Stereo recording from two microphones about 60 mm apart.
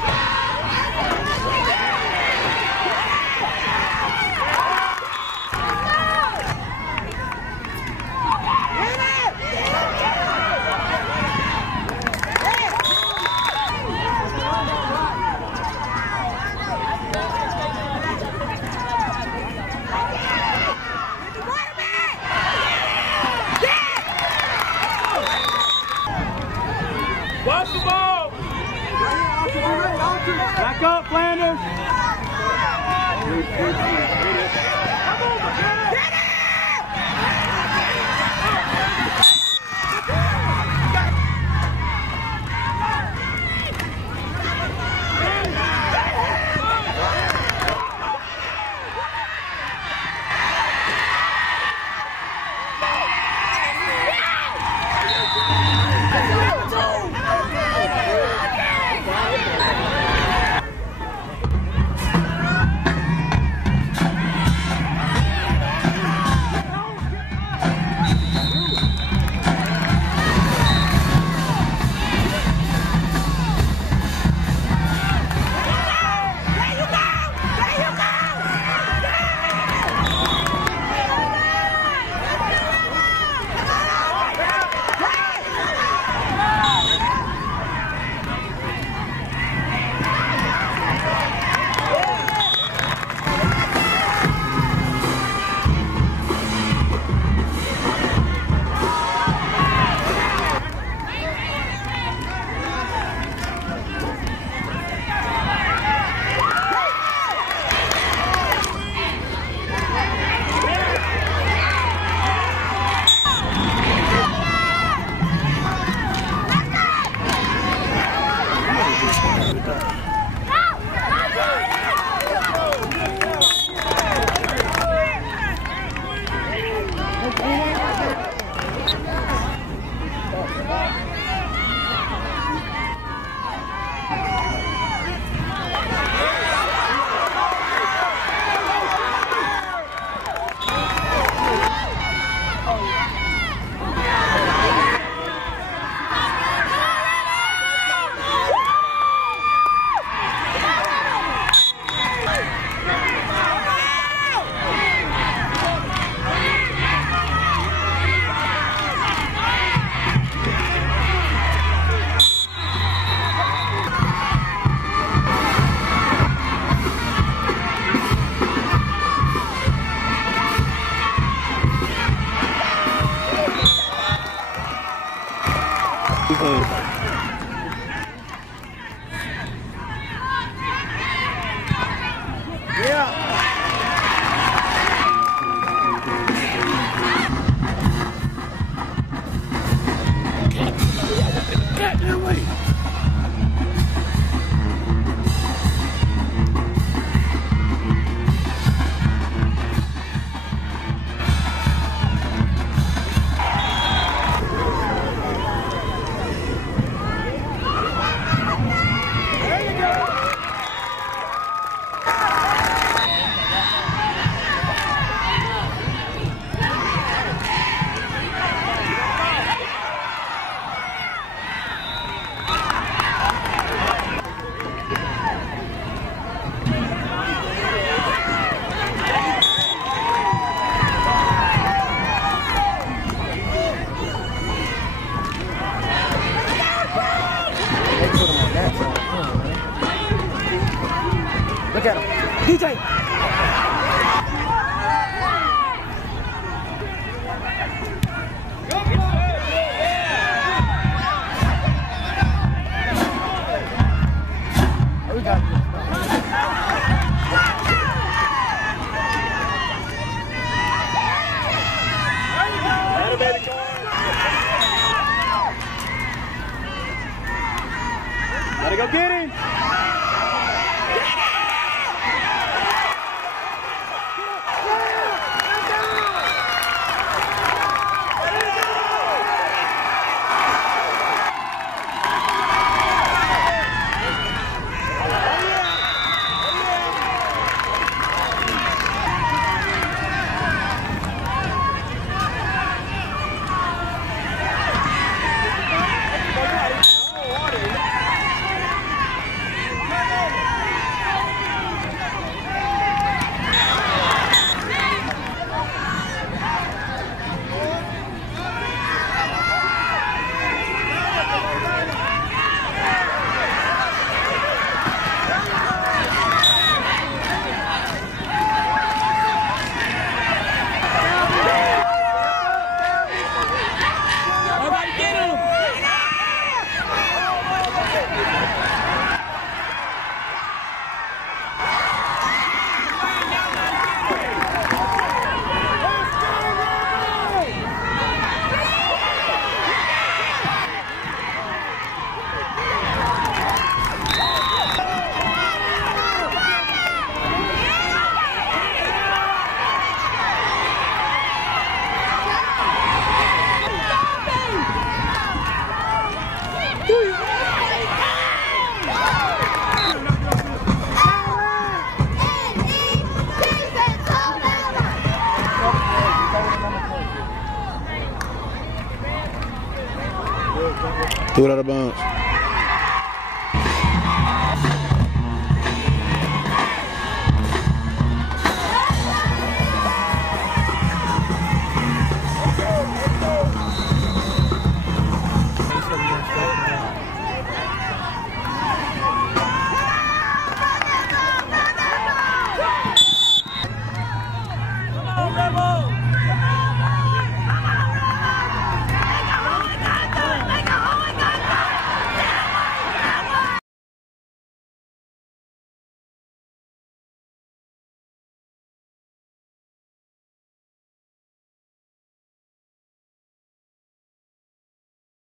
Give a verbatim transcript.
Watch the ball! Back up, Flanders! Come on, McKenna! Get it! Look at him. D J! Oh, we got it. Gotta go get him! Threw it out of bounds.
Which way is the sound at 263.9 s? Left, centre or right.
Left.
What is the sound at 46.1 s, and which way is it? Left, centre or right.
Run, left.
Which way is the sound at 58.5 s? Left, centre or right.
Left.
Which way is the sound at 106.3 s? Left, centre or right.
Left.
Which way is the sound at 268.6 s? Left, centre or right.
Left.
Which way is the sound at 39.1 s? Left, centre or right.
Left.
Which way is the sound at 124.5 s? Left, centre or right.
Left.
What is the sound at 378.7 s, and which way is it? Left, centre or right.
Crowd, left.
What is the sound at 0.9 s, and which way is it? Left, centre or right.
Run, left.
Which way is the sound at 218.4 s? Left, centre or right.
Left.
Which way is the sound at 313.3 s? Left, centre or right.
Left.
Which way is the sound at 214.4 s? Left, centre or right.
Left.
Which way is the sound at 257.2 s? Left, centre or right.
Left.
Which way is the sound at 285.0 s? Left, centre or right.
Left.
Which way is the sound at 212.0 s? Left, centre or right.
Left.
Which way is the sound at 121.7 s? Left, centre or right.
Left.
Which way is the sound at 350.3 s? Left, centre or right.
Right.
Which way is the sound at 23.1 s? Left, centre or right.
Left.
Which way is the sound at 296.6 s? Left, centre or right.
Left.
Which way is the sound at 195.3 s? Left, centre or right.
Right.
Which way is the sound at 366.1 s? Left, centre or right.
Left.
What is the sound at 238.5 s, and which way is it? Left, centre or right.
Run, left.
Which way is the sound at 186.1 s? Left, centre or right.
Left.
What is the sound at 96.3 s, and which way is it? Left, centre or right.
Music, right.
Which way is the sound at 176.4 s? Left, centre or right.
Left.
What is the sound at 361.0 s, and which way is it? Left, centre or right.
Music, left.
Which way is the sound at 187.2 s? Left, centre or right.
Right.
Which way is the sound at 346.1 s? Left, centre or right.
Left.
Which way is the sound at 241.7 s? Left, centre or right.
Left.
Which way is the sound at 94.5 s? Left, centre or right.
Right.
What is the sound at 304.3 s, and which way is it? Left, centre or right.
Run, left.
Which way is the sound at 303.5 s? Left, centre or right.
Left.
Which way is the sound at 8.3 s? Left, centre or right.
Left.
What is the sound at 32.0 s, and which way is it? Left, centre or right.
Run, left.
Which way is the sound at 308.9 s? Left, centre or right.
Left.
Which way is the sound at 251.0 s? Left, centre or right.
Left.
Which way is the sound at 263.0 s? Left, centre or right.
Left.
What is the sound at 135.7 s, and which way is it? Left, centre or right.
Run, right.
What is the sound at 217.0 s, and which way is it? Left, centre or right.
Crowd, right.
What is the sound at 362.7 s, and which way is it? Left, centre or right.
Crowd, left.